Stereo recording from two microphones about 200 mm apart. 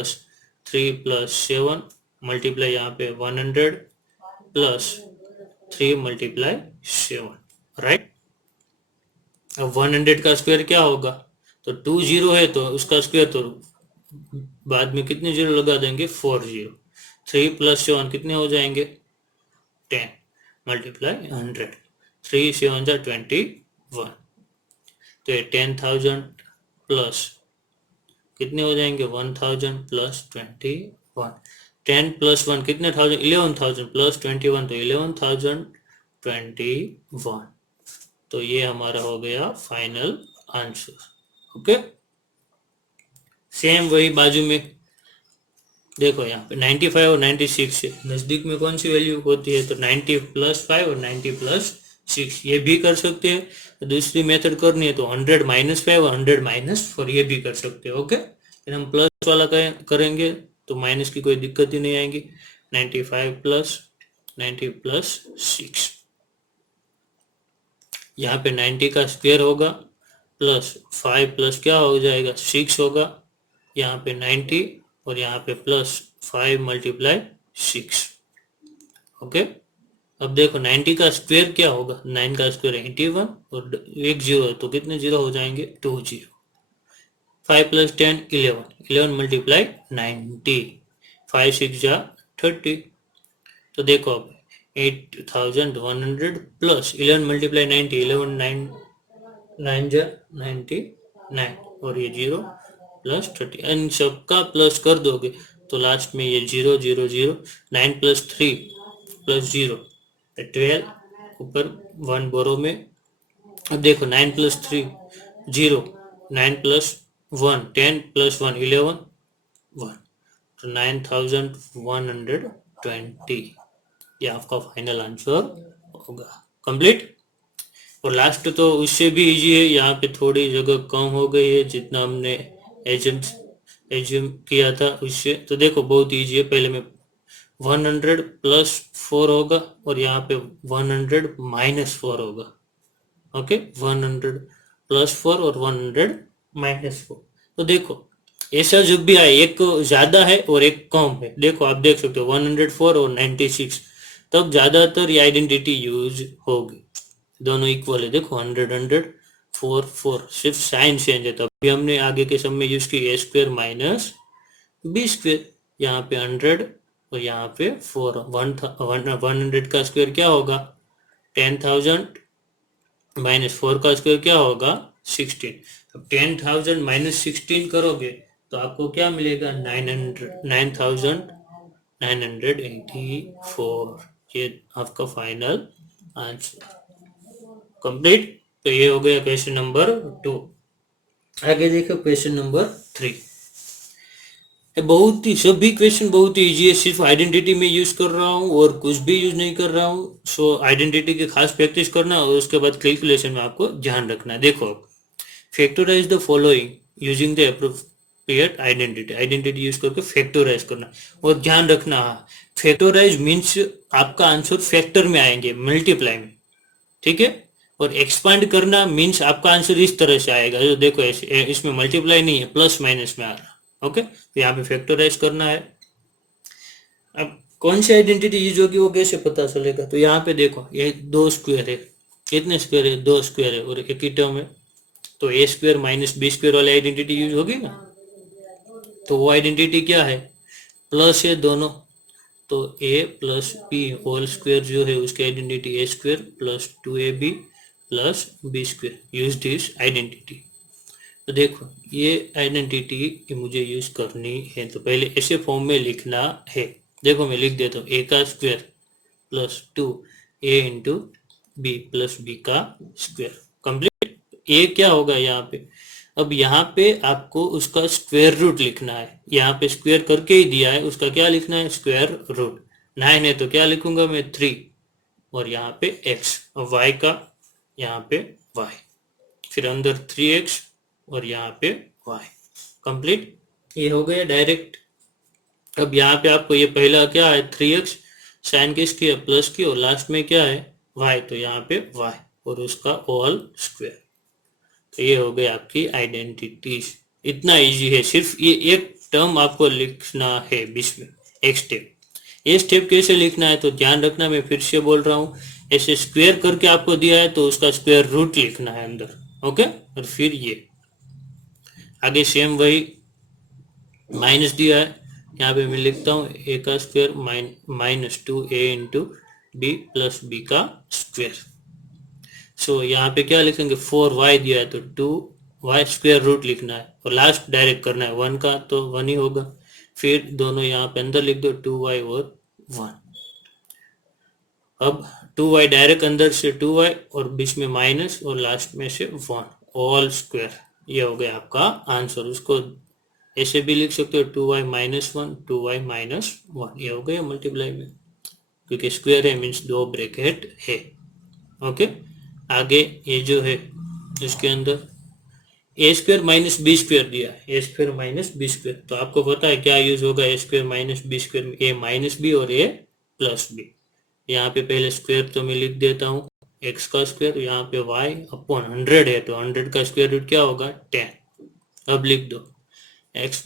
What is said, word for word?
Three plus seven multiply यहाँ पे one hundred plus three multiply seven, right. अब one hundred का square क्या होगा, तो टू जीरो है तो उसका स्क्वायर तो बाद में कितने जीरो लगा देंगे, four zero. Three plus seven कितने हो जाएंगे, ten multiply hundred, three seven जा ट्वेंटी वन, तो ये टेन थाउजेंड प्लस कितने हो जाएंगे, one thousand plus twenty one. Ten plus one कितने thousand, eleven thousand plus twenty one, तो इलेवन थाउजेंड ट्वेंटी वन। तो ये हमारा हो गया फाइनल आंसर। ओके, सेम वही बाजू में देखो, यहाँ पे नाइन्टी फाइव और नाइन्टी सिक्स है, नजदीक में कौन सी वैल्यू होती है, तो नाइन्टी प्लस फाइव और नाइन्टी प्लस सिक्स, ये भी कर सकते हैं। तो दूसरी मेथड करनी है तो हंड्रेड माइनस फाइव और हंड्रेड माइनस फोर, ये भी कर सकते हैं। ओके, फिर हम प्लस वाला करेंगे तो माइनस की कोई दिक्कत ही नहीं आएगी। Ninety five plus ninety plus six, यहाँ पे नाइन्टी का स्क्वायर होगा प्लस फाइव प्लस क्या हो जाएगा, सिक्स होगा, यहाँ पे नाइन्टी और यहाँ पे plus five multiply six. Okay, अब देखो नाइन्टी का स्क्वायर क्या होगा, नाइन का स्क्वायर एटी वन और एक जीरो है तो कितने जीरो हो जाएंगे, to zero. Five plus ten eleven, eleven multiply ninety, five six जा थर्टी। तो देखो अब eight thousand one hundred plus eleven multiply ninety, eleven nine nine जा नाइन्टी नाइन और ये जीरो प्लस थर्टी, इन सबका प्लस कर दोगे तो लास्ट में ये zero zero zero, nine plus three plus zero twelve, ऊपर वन बोरो में। अब देखो nine plus three zero, nine plus one ten plus one eleven one, तो nine thousand one hundred twenty, ये आपका फाइनल आंसर होगा। कंप्लीट। और लास्ट तो उससे भी इजी है, यहाँ पे थोड़ी जगह कम हो गई है जितना हमने एजेंट एज्यूम किया था उससे। तो देखो बहुत इजी है, पहले में वन हंड्रेड प्लस फोर होगा और यहाँ पे वन हंड्रेड माइनस फोर होगा। Okay, one hundred plus four और वन हंड्रेड माइनस फोर। तो देखो ऐसा जब भी आए, एक ज्यादा है और एक कम है, देखो आप देख सकते हो वन हंड्रेड फोर और नाइन्टी सिक्स, तब ज्यादातर ये आइडेंटिटी यूज होगी, दोनों इक्वल है। देखो हंड्रेड हंड्रेड फोर फोर, सिर्फ साइन चेंज है। तभी हमने आगे के सब में यूज की ए स्क्वायर माइनस बी स्क्वायर, यहाँ पे हंड्रेड और यहाँ पे फोर। वन वन हंड्रेड का स्क्वायर क्या होगा, टेन थाउजेंड माइनस फोर का स्क्वायर क्या होगा, सिक्सटीन। अब टेन थाउजेंड माइनस सिक्सटीन करोगे तो आपको क्या मिलेगा, nine hundred nine thousand nine hundred eighty four. ये आपका फाइनल आंसर। कंप्लीट। तो ये हो गया क्वेश्चन नंबर टू। आगे देखो क्वेश्चन नंबर थ्री। बहुत ही सभी क्वेश्चन बहुत ही इजी है, सिर्फ आइडेंटिटी में यूज कर रहा हूँ और कुछ भी यूज नहीं कर रहा हूँ। सो आइडेंटिटी की खास प्रैक्टिस करना और उसके बाद कैलकुलेशन में आपको ध्यान रखना है। देखो, factorise the following using the appropriate identity. Identity use करके फैक्टराइज करना और ध्यान रखना, फैक्टराइज मीन्स आपका आंसर फैक्टर में आएंगे, मल्टीप्लाई में, ठीक है। और एक्सपांड करना मीन्स आपका आंसर इस तरह से आएगा, जो देखो ऐसे, इसमें मल्टीप्लाई नहीं है, प्लस माइनस में आ रहा। ओके, तो यहाँ पे फैक्टराइज करना है। अब कौन सी आइडेंटिटी यूज होगी वो कैसे पता चलेगा? तो यहाँ पे देखो, ये दो स्क्वायर है, कितने स्क्वायर है? दो स्क्वायर है और एक ही टर्म है, तो ए स्क्वायर माइनस बी स्क्वायर वाली आइडेंटिटी यूज होगी ना। तो वो आइडेंटिटी क्या है? प्लस है दोनों, तो ए प्लस बी होल स्क्वायर जो है उसकी identity A square plus two A B plus B square. Use this identity. तो देखो, ये आइडेंटिटी मुझे यूज करनी है, तो पहले ऐसे फॉर्म में लिखना है। देखो मैं लिख देता हूँ, ए का स्क्वायर प्लस टू ए इंटू बी प्लस बी का स्क्वायर, कंप्लीट। ए क्या होगा यहाँ पे? अब यहाँ पे आपको उसका स्क्वायर रूट लिखना है। यहाँ पे स्क्वायर करके ही दिया है, उसका क्या लिखना है? Square root. नाइन है तो क्या लिखूंगा मैं? थ्री, और यहाँ पे एक्स, और वाई का यहाँ पे वाई, फिर अंदर थ्री एक्स और यहाँ पे y, कंप्लीट। ये हो गया डायरेक्ट। अब यहाँ पे आपको ये पहला क्या है? थ्री एक्स, साइन किसकी है? प्लस की, और लास्ट में क्या है? y, तो यहाँ पे y और उसका होल स्क्वायर। तो ये हो गई आपकी आइडेंटिटीज। इतना इजी है, सिर्फ ये एक टर्म आपको लिखना है बीच में, एक स्टेप। ये स्टेप कैसे लिखना है तो ध्यान रखना, मैं फिर से बोल रहा हूँ, ऐसे स्क्वायर करके आपको दिया है तो उसका स्क्वायर रूट लिखना है अंदर, ओके। और फिर ये आगे सेम वही, माइनस दिया है, यहाँ पे मैं लिखता हूँ ए का स्क्वायर माइन माइनस टू ए इंटू बी प्लस बी का स्क्वायर। सो यहाँ पे क्या लिखेंगे? फोर वाई दिया है तो टू वाई स्क्वायर रूट लिखना है, और लास्ट डायरेक्ट करना है वन का, तो वन ही होगा। फिर दोनों यहाँ पे अंदर लिख दो, टू वाई और वन। अब टू वाई डायरेक्ट अंदर से टू वाई और बीच में माइनस और लास्ट में से वन, ऑल स्क्वायर। ये हो गया आपका आंसर। उसको ऐसे भी लिख सकते हो, to Y minus one, to Y minus one. ये हो गया मल्टीप्लाई में, क्योंकि स्क्वायर है मीन्स दो ब्रैकेट है, ओके। आगे ये जो है इसके अंदर ए स्क्वायर माइनस बी स्क्वायर दिया है, ए स्क्वायर माइनस बी स्क्वायर। तो आपको पता है क्या यूज होगा ए स्क्वायर माइनस बी स्क्वायर में? ए माइनस बी और ए प्लस बी। यहाँ पे पहले स्क्वायर तो मैं लिख देता हूँ, एक्स का स्क्वायर, यहाँ पे वाई अपॉन हंड्रेड है तो हंड्रेड का स्क्वायर रूट क्या होगा? टेन। अब लिख दो एक्स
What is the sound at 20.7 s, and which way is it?
A man's voice, 35° right (ahead or behind).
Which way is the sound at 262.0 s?
35° right (ahead or behind).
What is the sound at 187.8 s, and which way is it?
Speech, 25° right (ahead or behind).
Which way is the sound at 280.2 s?
35° right (ahead or behind).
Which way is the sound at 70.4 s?
35° right (ahead or behind).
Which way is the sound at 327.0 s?
35° right (ahead or behind).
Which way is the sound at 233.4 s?
35° right (ahead or behind).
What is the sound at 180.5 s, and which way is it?
Speech, 35° right (ahead or behind).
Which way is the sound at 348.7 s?
30° right (ahead or behind).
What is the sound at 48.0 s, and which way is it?
Speech, 50° right (ahead or behind).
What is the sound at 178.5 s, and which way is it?
Speech, 55° right (ahead or behind).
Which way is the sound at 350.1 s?
35° right (ahead or behind).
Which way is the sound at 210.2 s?
45° right (ahead or behind).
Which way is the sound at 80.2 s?
40° right (ahead or behind).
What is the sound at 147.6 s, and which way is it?
Speech, 35° right (ahead or behind).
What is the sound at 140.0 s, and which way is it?
Speech, 35° right (ahead or behind).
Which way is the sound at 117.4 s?
35° right (ahead or behind).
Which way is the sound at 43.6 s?
35° right (ahead or behind).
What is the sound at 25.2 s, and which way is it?
Speech, 35° right (ahead or behind).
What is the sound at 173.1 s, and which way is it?
Speech, 35° right (ahead or behind).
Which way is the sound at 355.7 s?
35° right (ahead or behind).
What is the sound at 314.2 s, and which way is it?
Speech, 35° right (ahead or behind).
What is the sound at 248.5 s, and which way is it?
Speech, 40° right (ahead or behind).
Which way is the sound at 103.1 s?
35° right (ahead or behind).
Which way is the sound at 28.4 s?
40° right (ahead or behind).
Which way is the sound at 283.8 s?
45° right (ahead or behind).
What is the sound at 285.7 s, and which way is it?
Speech, 40° right (ahead or behind).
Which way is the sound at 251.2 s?
40° right (ahead or behind).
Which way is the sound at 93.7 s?
40° right (ahead or behind).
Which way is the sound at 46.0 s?
40° right (ahead or behind).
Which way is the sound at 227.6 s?
40° right (ahead or behind).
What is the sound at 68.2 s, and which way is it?
Speech, 35° right (ahead or behind).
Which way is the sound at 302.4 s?
30° right (ahead or behind).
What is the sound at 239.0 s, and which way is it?
Speech, 40° right (ahead or behind).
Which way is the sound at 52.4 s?
45° right (ahead or behind).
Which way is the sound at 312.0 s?
40° right (ahead or behind).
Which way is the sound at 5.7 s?
40° right (ahead or behind).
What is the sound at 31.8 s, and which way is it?
Speech, 40° right (ahead or behind).